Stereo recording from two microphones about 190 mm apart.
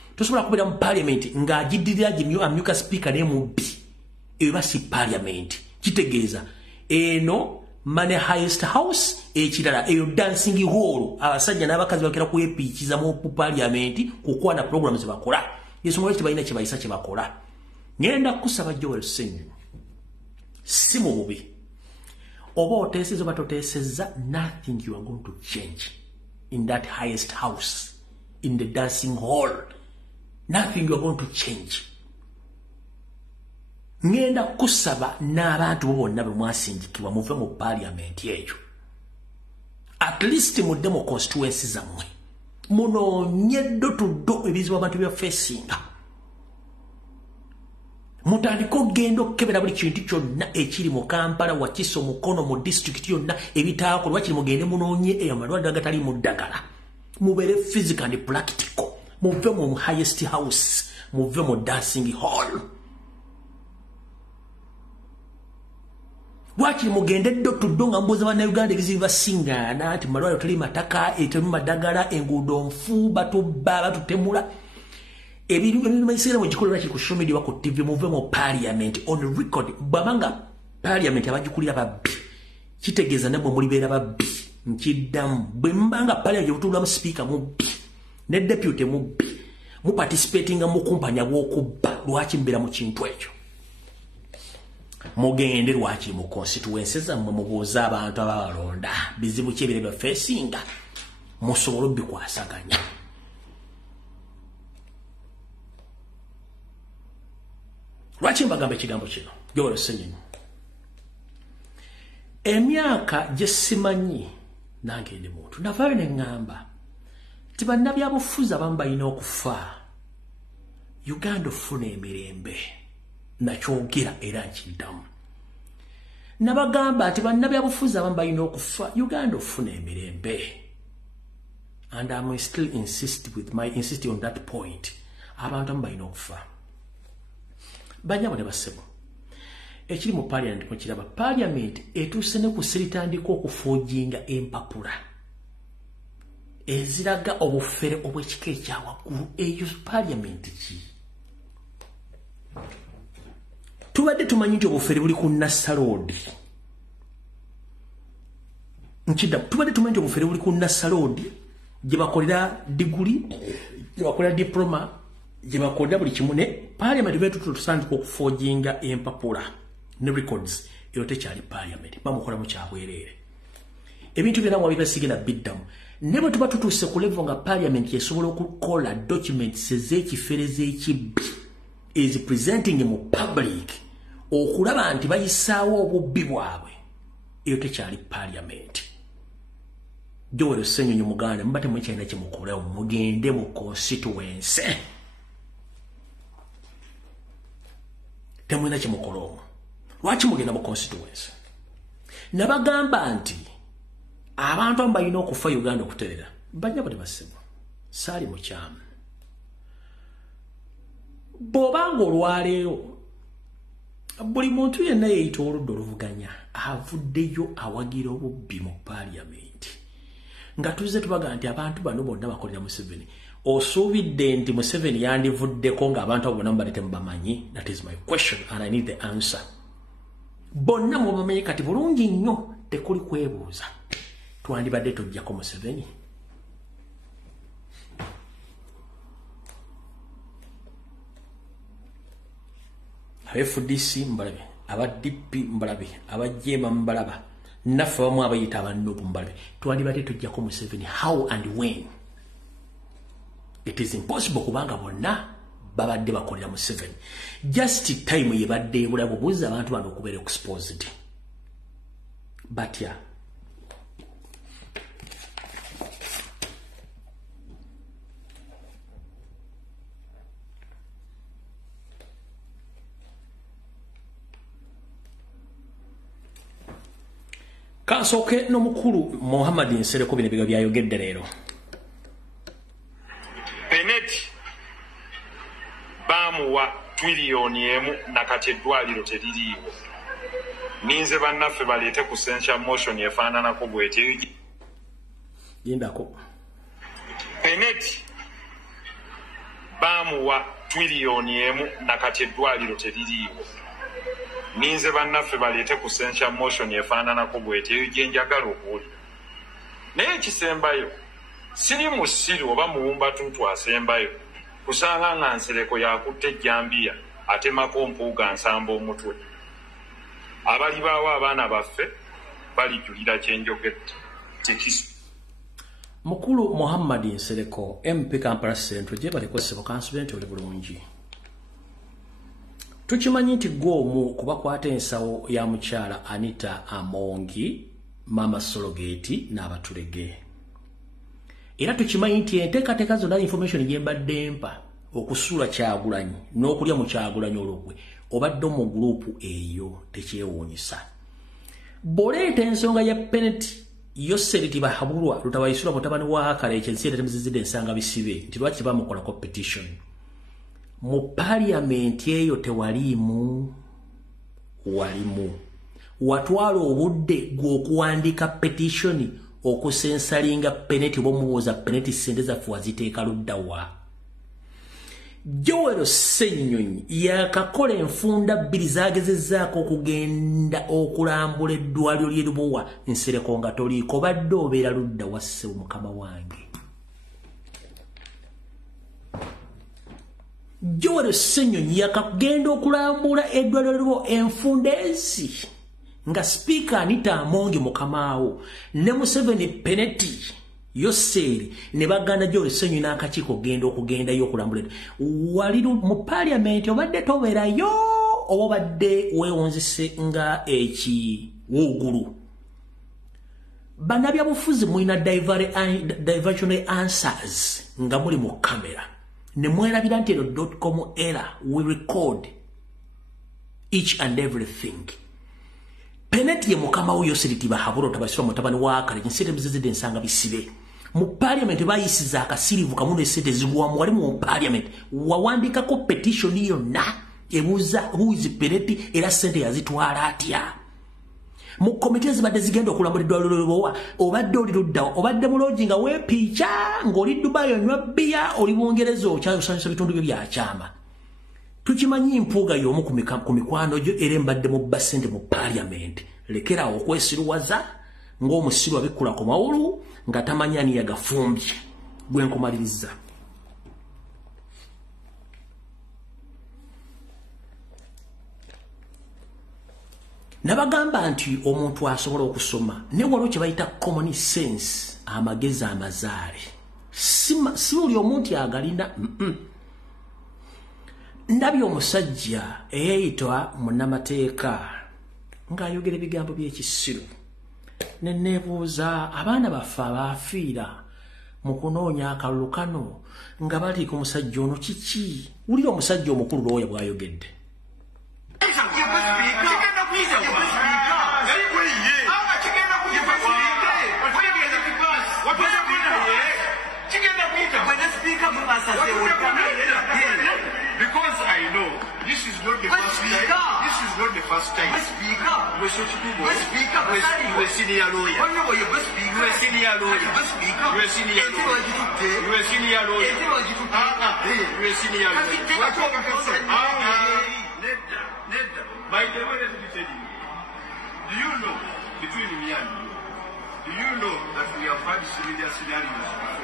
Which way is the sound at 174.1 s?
5° right (ahead or behind).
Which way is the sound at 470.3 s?
Centre (ahead or behind).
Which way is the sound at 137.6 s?
Centre (ahead or behind).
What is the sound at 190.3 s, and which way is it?
A man's voice, centre (ahead or behind).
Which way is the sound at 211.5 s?
Centre (ahead or behind).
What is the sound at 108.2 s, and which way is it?
Speech, centre (ahead or behind).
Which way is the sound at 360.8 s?
Centre (ahead or behind).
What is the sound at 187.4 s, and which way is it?
A man's voice, centre (ahead or behind).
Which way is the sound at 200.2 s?
Centre (ahead or behind).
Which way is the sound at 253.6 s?
Centre (ahead or behind).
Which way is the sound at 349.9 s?
Centre (ahead or behind).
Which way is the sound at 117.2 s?
Centre (ahead or behind).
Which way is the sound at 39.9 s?
Centre (ahead or behind).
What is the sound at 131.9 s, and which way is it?
Speech, centre (ahead or behind).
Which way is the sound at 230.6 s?
Centre (ahead or behind).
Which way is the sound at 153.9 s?
Centre (ahead or behind).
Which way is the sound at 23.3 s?
Centre (ahead or behind).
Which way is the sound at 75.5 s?
Centre (ahead or behind).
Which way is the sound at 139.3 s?
Centre (ahead or behind).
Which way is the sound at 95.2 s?
Centre (ahead or behind).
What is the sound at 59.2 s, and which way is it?
Speech, 10° right (ahead or behind).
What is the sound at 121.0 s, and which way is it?
Speech, centre (ahead or behind).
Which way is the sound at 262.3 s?
Centre (ahead or behind).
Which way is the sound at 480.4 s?
Centre (ahead or behind).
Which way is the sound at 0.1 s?
Centre (ahead or behind).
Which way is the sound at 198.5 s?
Centre (ahead or behind).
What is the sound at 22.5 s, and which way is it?
Speech, centre (ahead or behind).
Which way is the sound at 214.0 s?
Centre (ahead or behind).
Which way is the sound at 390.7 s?
Centre (ahead or behind).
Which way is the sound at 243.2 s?
Centre (ahead or behind).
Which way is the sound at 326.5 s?
Centre (ahead or behind).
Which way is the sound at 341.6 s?
Centre (ahead or behind).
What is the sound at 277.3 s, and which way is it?
Speech, centre (ahead or behind).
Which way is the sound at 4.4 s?
Centre (ahead or behind).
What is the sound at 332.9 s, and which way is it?
Speech, centre (ahead or behind).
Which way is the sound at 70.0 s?
Centre (ahead or behind).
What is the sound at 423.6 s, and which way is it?
Speech, centre (ahead or behind).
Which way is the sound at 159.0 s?
Centre (ahead or behind).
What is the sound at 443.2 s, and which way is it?
Speech, centre (ahead or behind).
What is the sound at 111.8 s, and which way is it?
Speech, centre (ahead or behind).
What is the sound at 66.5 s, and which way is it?
Speech, centre (ahead or behind).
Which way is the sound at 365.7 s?
Centre (ahead or behind).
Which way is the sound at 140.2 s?
5° right (ahead or behind).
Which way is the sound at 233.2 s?
Centre (ahead or behind).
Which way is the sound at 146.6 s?
5° right (ahead or behind).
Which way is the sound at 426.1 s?
Centre (ahead or behind).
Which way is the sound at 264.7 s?
50° left (ahead or behind).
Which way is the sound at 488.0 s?
Centre (ahead or behind).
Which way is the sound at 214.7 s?
Centre (ahead or behind).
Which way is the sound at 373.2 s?
Centre (ahead or behind).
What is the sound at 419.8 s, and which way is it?
Speech, centre (ahead or behind).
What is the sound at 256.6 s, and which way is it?
Speech, centre (ahead or behind).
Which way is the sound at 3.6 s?
Centre (ahead or behind).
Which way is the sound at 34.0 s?
5° right (ahead or behind).